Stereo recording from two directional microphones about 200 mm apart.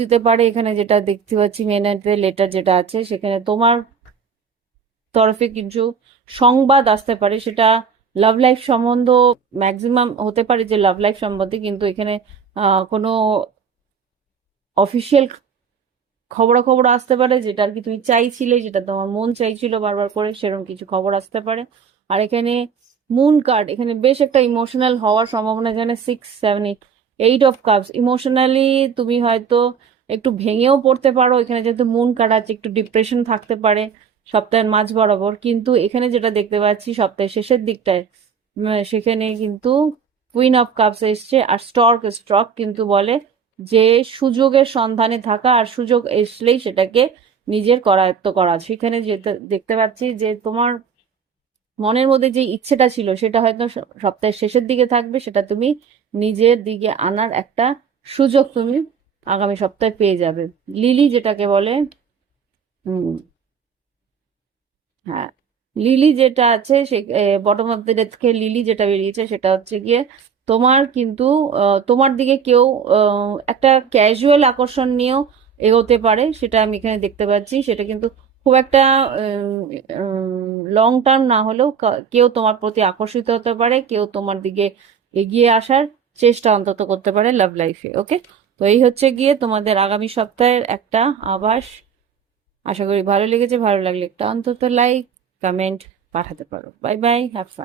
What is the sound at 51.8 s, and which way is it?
Speech, 30° right (ahead or behind).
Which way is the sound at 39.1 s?
30° right (ahead or behind).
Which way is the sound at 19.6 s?
30° right (ahead or behind).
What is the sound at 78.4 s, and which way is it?
Speech, 35° right (ahead or behind).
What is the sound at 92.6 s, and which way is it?
Speech, 30° right (ahead or behind).